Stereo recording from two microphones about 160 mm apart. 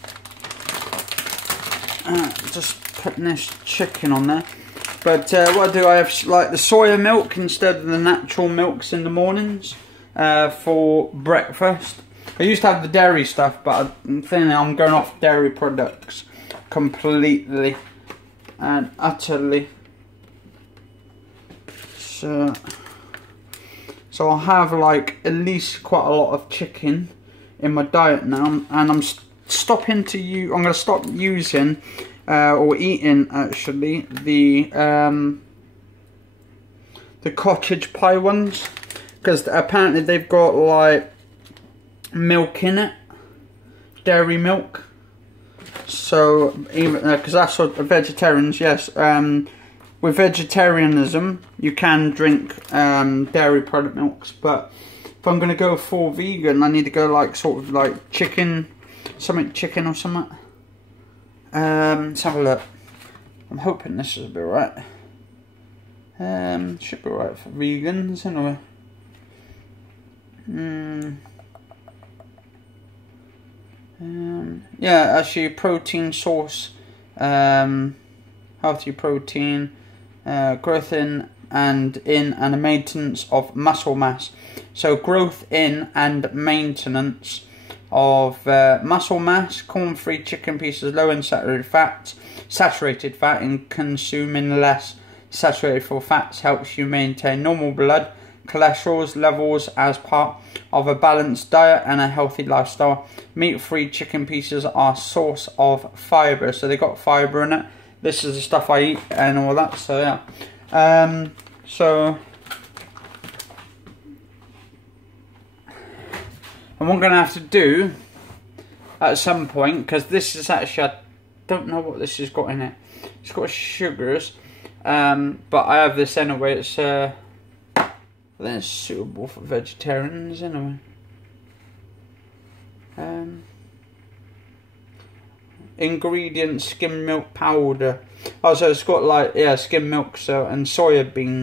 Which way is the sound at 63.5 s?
25° left (ahead or behind).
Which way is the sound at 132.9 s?
20° left (ahead or behind).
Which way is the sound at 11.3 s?
15° left (ahead or behind).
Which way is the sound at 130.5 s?
15° left (ahead or behind).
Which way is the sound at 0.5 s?
25° left (ahead or behind).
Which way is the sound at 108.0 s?
Centre (ahead or behind).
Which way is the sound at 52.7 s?
20° left (ahead or behind).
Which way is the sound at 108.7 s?
15° left (ahead or behind).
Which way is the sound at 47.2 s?
15° left (ahead or behind).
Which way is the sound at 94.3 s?
25° left (ahead or behind).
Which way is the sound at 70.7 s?
25° left (ahead or behind).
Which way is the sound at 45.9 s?
20° left (ahead or behind).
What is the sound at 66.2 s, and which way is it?
Speech, 20° left (ahead or behind).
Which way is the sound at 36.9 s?
25° left (ahead or behind).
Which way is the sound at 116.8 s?
15° left (ahead or behind).